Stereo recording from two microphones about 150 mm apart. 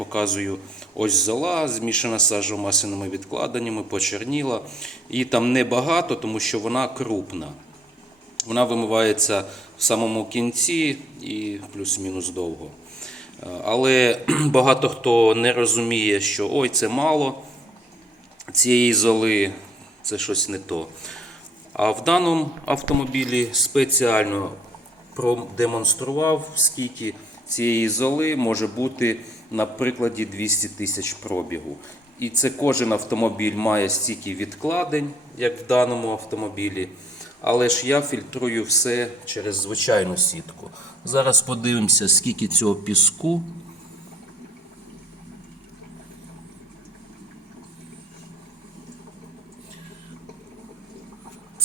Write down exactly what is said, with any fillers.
Показую, ось зола, змішана з саджово-масляними відкладеннями, почерніла. І там небагато, тому що вона крупна. Вона вимивається в самому кінці і плюс-мінус довго. Але багато хто не розуміє, що ой, це мало цієї золи, це щось не то. А в даному автомобілі спеціально продемонстрував, скільки цієї золи може бути на прикладі двісті тисяч пробігу. І це кожен автомобіль має стільки відкладень, як в даному автомобілі. Але ж я фільтрую все через звичайну сітку. Зараз подивимося, скільки цього піску.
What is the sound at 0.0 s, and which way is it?
Speech, 5° left (ahead or behind).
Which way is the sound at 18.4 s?
5° left (ahead or behind).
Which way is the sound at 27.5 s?
15° left (ahead or behind).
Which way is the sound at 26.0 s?
20° left (ahead or behind).